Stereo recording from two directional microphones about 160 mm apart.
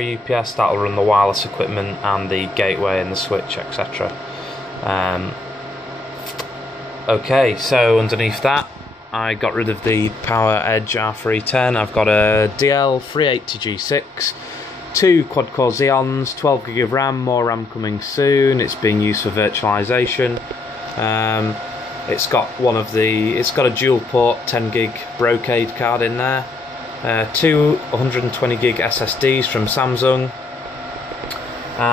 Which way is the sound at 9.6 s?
15° left (ahead or behind).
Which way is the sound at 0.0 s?
Centre (ahead or behind).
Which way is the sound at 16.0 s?
20° left (ahead or behind).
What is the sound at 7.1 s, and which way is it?
Speech, centre (ahead or behind).